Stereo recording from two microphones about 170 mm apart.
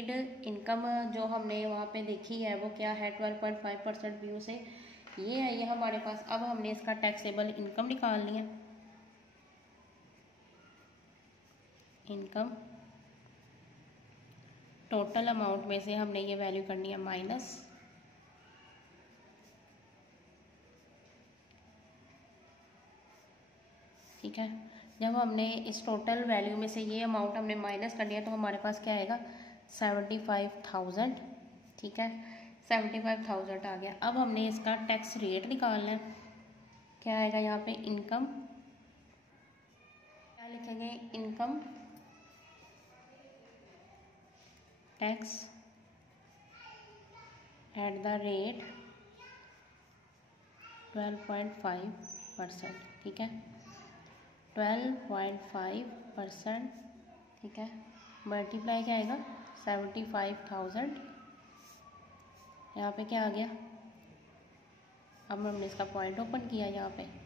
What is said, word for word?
Income जो हमने वहाँ पे देखी है वो क्या है, twelve point five percent view से ये है ये हमारे पास। अब हमने इसका टैक्सेबल इनकम निकालनी है, इनकम टोटल अमाउंट में से हमने ये वैल्यू करनी है माइनस ठीक है। जब हमने इस टोटल वैल्यू में से ये अमाउंट हमने माइनस कर दिया तो हमारे पास क्या आएगा, सेवेंटी फाइव थाउजेंड ठीक है, सेवेंटी फाइव थाउजेंड आ गया। अब हमने इसका टैक्स रेट निकालना है, क्या आएगा यहाँ पे, इनकम क्या लिखेंगे, income tax at the rate twelve point five percent ठीक है, ट्वेल्व पॉइंट फाइव परसेंट ठीक है, मल्टीप्लाई क्या आएगा, सेवेंटी फाइव थाउजेंड, यहाँ पे क्या आ गया, अब हमने इसका पॉइंट ओपन किया यहाँ पे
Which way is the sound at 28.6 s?
20° left (ahead or behind).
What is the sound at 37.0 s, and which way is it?
A woman's voice, 15° left (ahead or behind).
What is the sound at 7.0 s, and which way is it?
A woman's voice, 25° left (ahead or behind).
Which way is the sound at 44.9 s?
35° left (ahead or behind).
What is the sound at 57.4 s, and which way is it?
A woman's voice, 5° left (ahead or behind).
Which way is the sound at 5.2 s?
25° right (ahead or behind).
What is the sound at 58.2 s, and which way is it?
A woman's voice, 20° left (ahead or behind).